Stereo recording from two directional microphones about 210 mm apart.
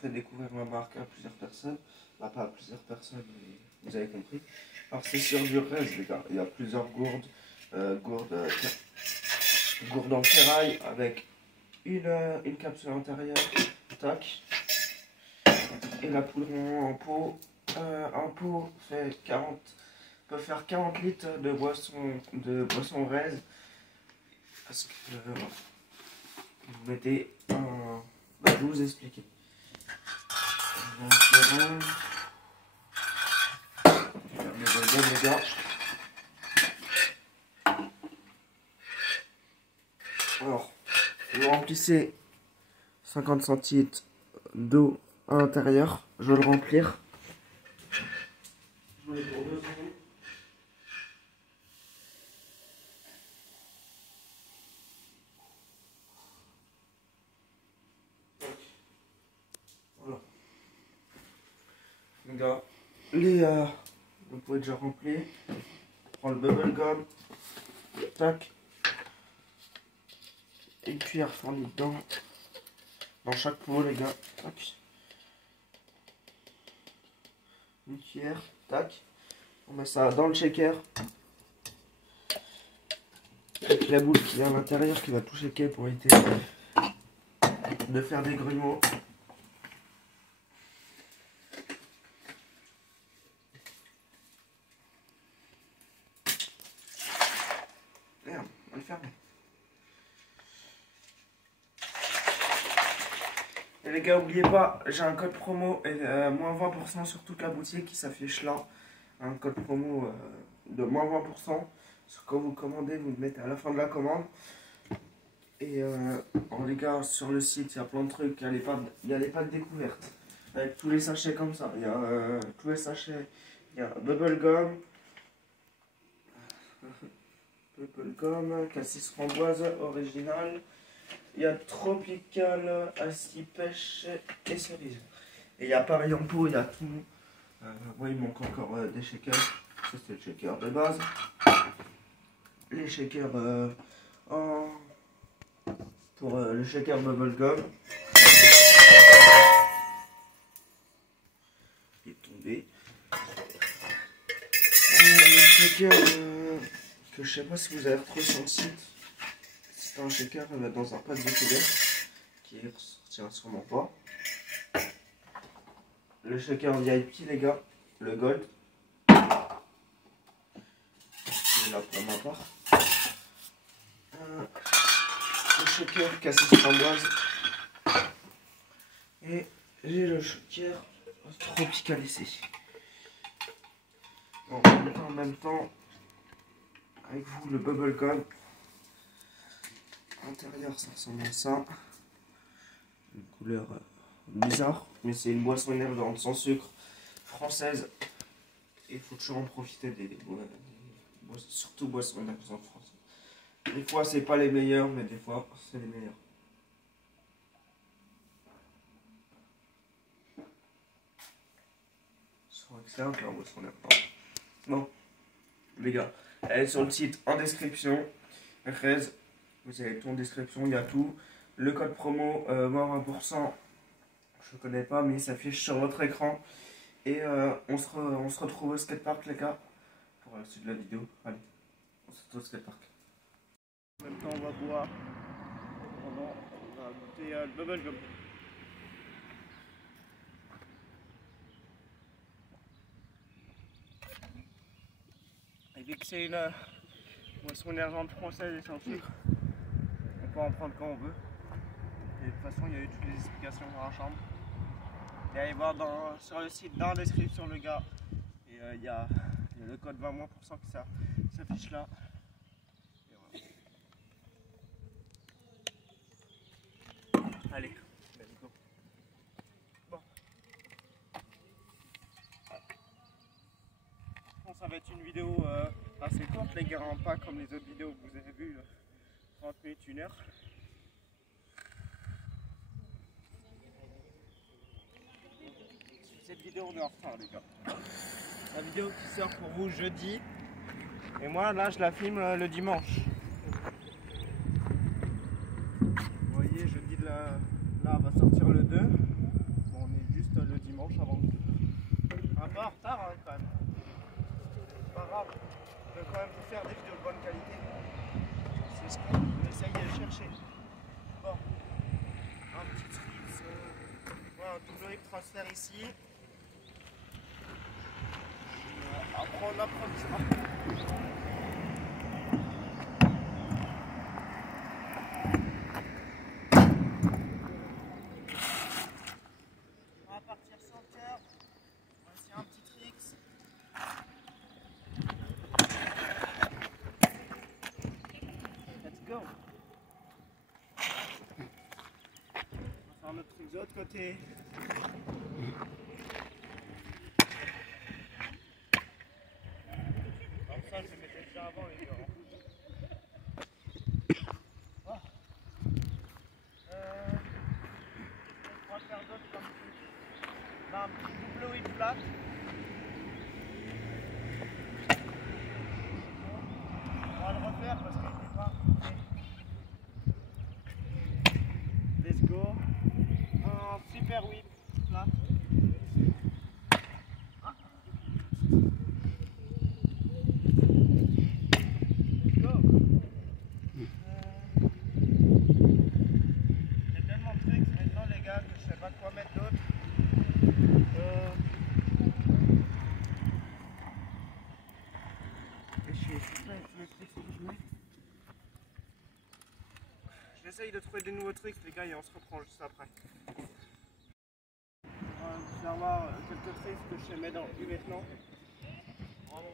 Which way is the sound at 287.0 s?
15° right (ahead or behind).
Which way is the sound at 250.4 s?
Centre (ahead or behind).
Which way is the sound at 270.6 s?
5° right (ahead or behind).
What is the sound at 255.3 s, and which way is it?
Speech, centre (ahead or behind).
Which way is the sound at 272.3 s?
15° right (ahead or behind).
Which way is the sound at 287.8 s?
15° left (ahead or behind).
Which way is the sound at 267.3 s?
Centre (ahead or behind).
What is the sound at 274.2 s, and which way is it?
Speech, 10° right (ahead or behind).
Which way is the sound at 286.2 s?
15° right (ahead or behind).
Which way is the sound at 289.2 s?
25° right (ahead or behind).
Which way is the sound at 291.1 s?
10° right (ahead or behind).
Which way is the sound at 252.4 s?
Centre (ahead or behind).